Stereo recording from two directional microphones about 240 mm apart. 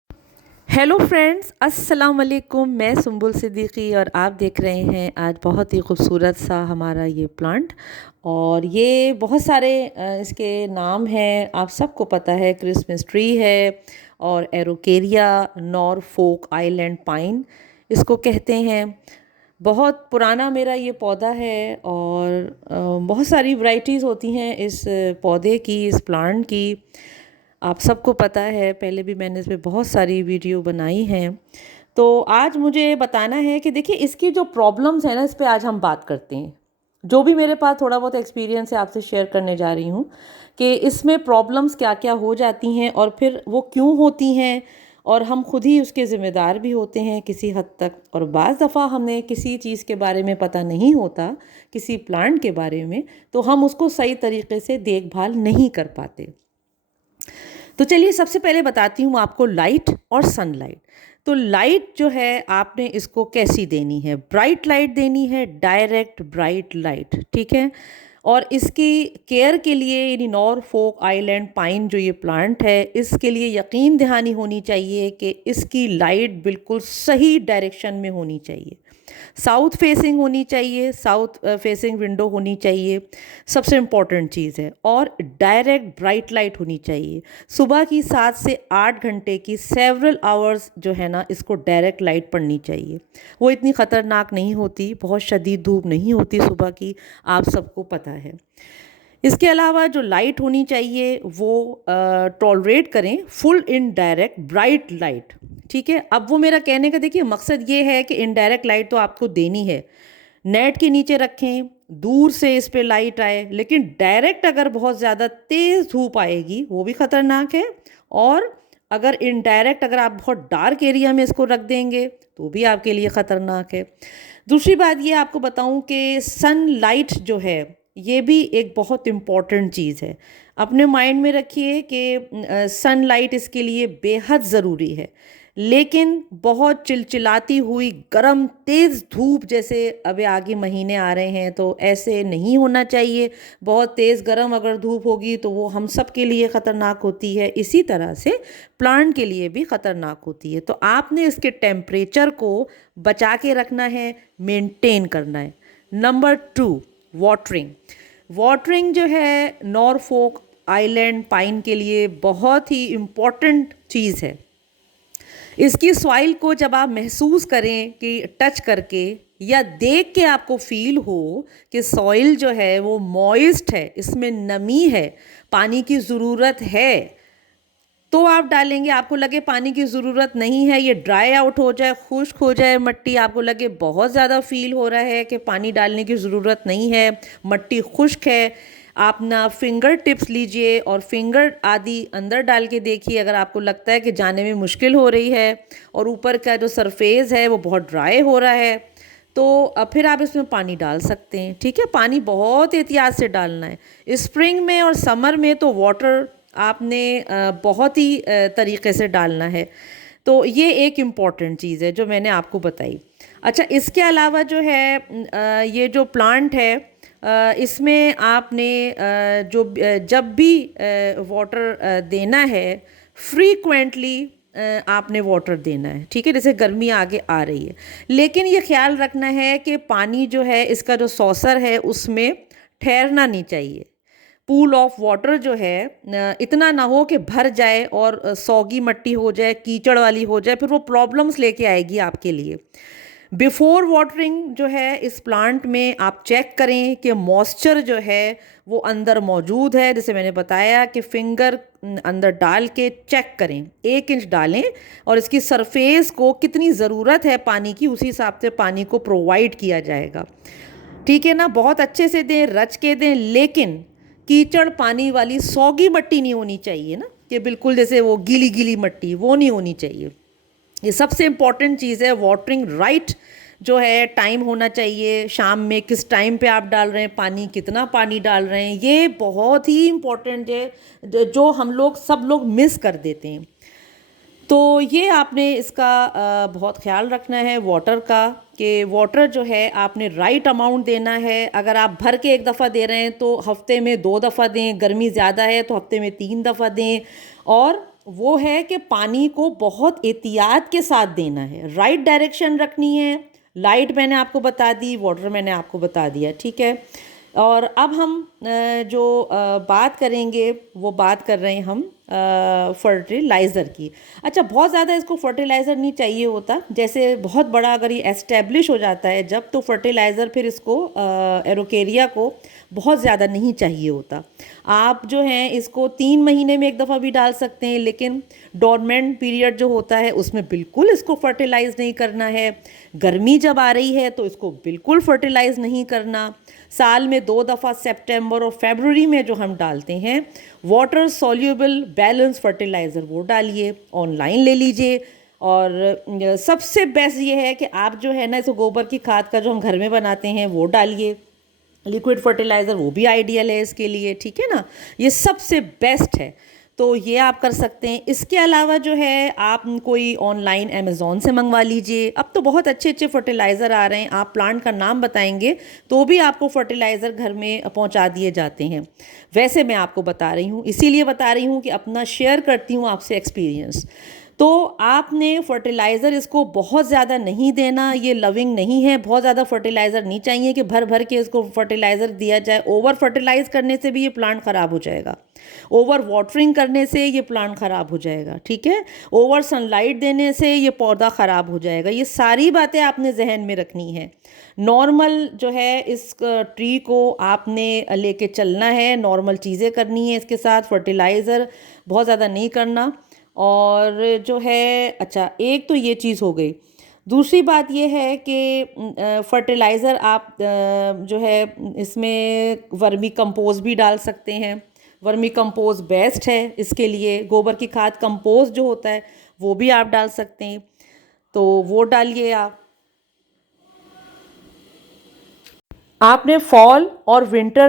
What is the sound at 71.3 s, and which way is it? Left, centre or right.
Speech, right.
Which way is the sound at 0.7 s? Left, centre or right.
Right.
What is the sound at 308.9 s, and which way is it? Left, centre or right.
A woman's voice, right.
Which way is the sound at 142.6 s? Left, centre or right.
Right.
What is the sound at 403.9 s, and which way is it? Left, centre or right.
Speech, right.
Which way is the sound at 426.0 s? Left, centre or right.
Centre.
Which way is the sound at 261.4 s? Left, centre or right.
Right.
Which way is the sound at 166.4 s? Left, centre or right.
Right.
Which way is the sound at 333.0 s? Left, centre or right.
Right.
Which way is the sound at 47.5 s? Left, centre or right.
Right.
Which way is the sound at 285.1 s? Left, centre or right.
Right.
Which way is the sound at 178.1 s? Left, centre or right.
Right.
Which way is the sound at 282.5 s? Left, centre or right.
Right.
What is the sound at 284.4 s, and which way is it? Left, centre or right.
Speech, right.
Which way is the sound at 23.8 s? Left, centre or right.
Right.